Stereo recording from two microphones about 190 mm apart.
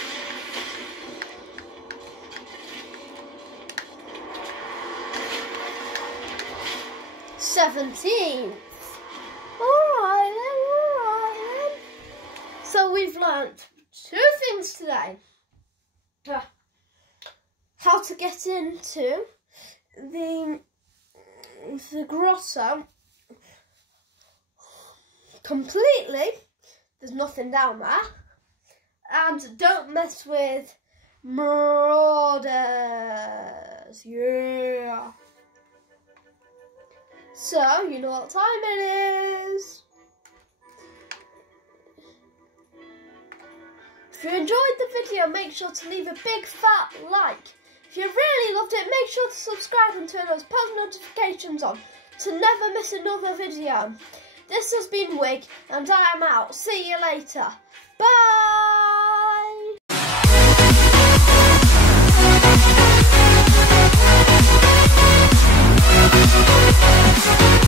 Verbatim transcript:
Seventeenth. Alright then, alright then. So we've learnt two things today. Uh, how to get into the, the grotto completely. There's nothing down there. And don't mess with marauders. Yeah. So, you know what time it is. If you enjoyed the video, make sure to leave a big fat like. If you really loved it, make sure to subscribe and turn those post notifications on to never miss another video. This has been Wig, and I am out. See you later. Bye!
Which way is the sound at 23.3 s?
45° right (ahead or behind).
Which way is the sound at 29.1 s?
50° right (ahead or behind).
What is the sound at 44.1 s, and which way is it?
Speech, 40° right (ahead or behind).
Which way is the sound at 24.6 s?
40° right (ahead or behind).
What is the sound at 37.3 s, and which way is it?
Speech, 45° right (ahead or behind).